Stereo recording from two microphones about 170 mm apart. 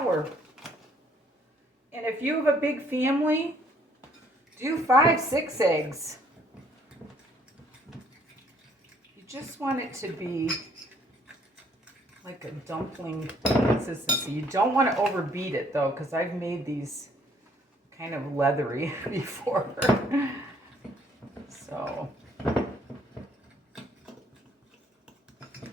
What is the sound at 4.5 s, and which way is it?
A woman's voice, 20° right (ahead or behind).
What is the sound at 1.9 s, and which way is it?
A woman's voice, 15° right (ahead or behind).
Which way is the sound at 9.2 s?
15° right (ahead or behind).